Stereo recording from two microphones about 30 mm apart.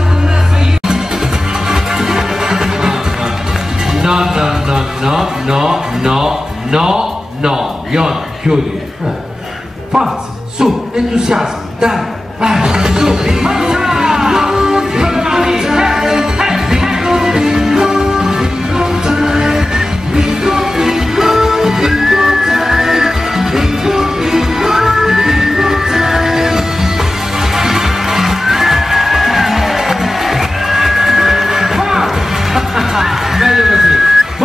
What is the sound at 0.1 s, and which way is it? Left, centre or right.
Music, right.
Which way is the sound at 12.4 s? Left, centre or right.
Centre.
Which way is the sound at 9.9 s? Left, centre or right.
Centre.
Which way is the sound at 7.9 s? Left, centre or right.
Right.